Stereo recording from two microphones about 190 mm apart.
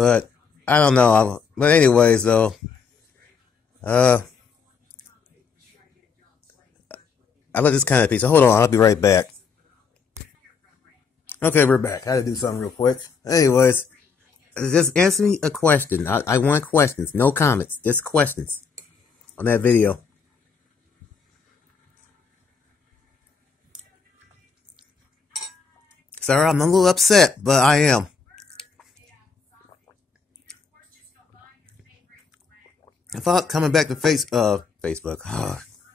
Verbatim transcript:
But I don't know. But anyways, though, uh, I let this kind of piece. So hold on, I'll be right back. Okay, we're back. I had to do something real quick. Anyways, just answer me a question. I, I want questions, no comments, just questions on that video. Sorry, I'm a little upset, but I am. I thought coming back to face, uh, Facebook. Oh,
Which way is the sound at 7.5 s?
10° left (ahead or behind).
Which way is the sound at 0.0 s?
5° left (ahead or behind).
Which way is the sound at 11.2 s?
10° left (ahead or behind).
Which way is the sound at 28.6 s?
Centre (ahead or behind).